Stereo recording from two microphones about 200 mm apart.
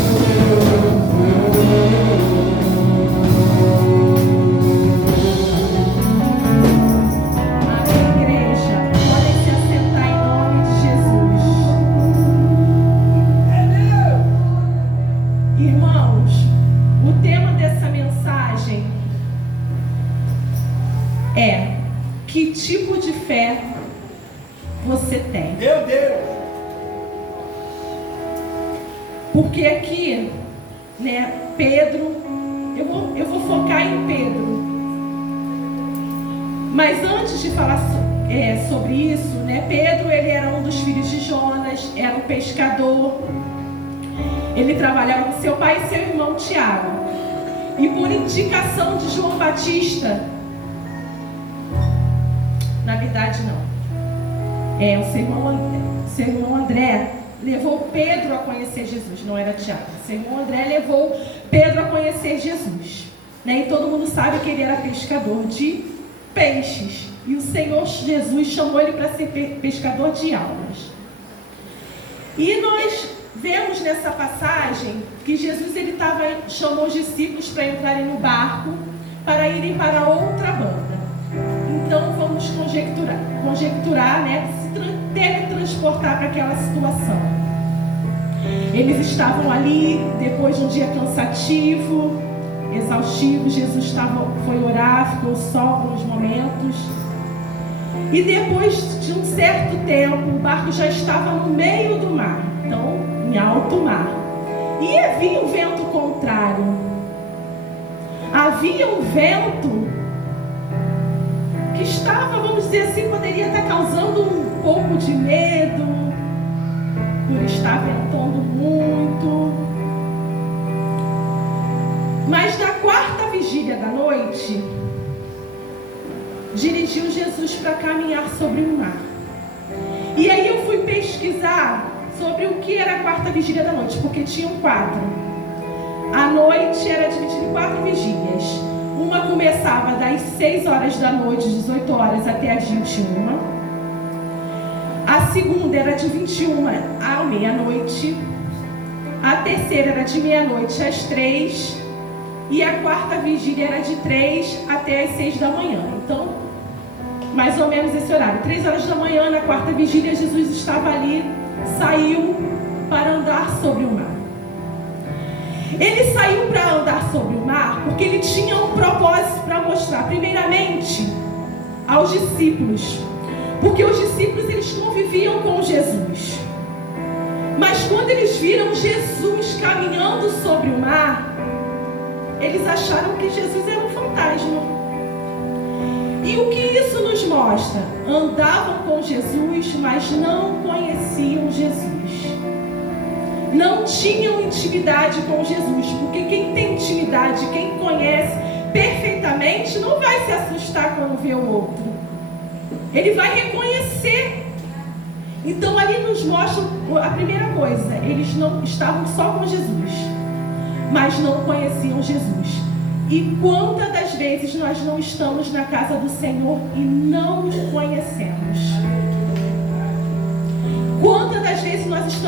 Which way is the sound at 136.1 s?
65° right (ahead or behind).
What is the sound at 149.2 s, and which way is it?
A woman's voice, 65° right (ahead or behind).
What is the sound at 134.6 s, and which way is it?
A woman's voice, 65° right (ahead or behind).